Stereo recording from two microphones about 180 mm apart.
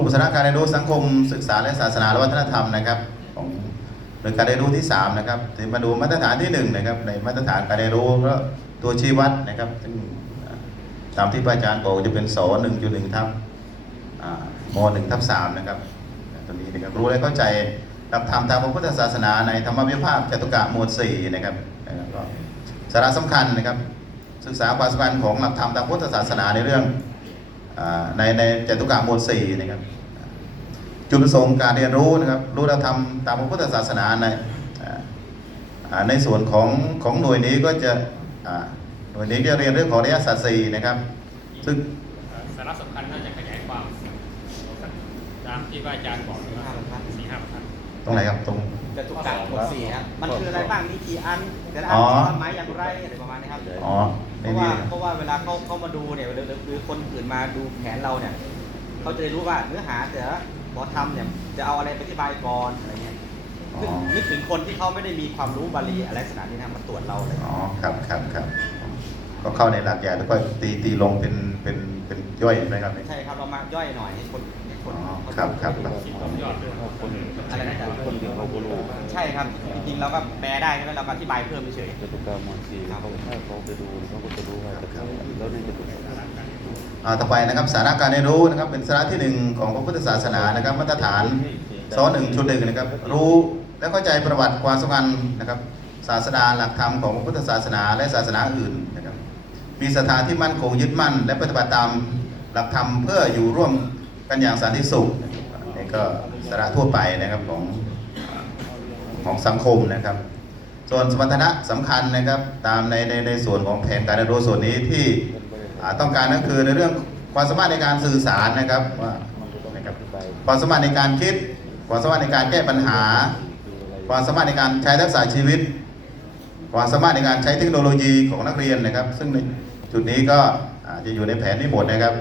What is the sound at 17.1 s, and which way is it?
A man's voice, 25° right (ahead or behind).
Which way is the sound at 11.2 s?
25° right (ahead or behind).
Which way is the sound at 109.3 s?
25° right (ahead or behind).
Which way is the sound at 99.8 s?
25° right (ahead or behind).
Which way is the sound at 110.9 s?
25° right (ahead or behind).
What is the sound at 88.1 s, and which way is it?
A man's voice, 25° right (ahead or behind).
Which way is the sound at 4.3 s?
25° right (ahead or behind).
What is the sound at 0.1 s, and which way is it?
A man's voice, 25° right (ahead or behind).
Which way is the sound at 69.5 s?
25° right (ahead or behind).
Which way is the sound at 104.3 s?
25° right (ahead or behind).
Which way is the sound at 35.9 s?
25° right (ahead or behind).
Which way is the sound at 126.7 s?
25° right (ahead or behind).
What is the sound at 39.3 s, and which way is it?
A man's voice, 25° right (ahead or behind).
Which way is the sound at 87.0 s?
25° right (ahead or behind).